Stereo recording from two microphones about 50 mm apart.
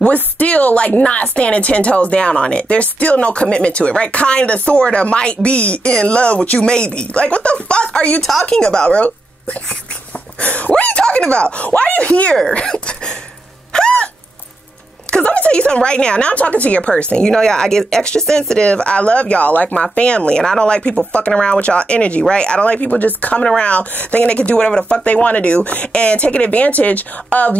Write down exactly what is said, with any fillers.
was still like not standing ten toes down on it. There's still no commitment to it, right? Kinda, sorta, might be in love with you, maybe. Like, what the fuck are you talking about, bro? What are you talking about? Why are you here? Huh? Because let me tell you something right now. Now I'm talking to your person. You know, y'all, I get extra sensitive. I love y'all like my family. And I don't like people fucking around with y'all energy, right? I don't like people just coming around thinking they can do whatever the fuck they want to do and taking advantage of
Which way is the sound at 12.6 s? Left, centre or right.
Centre.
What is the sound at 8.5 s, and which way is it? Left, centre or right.
A woman's voice, centre.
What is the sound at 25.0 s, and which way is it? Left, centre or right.
Speech, left.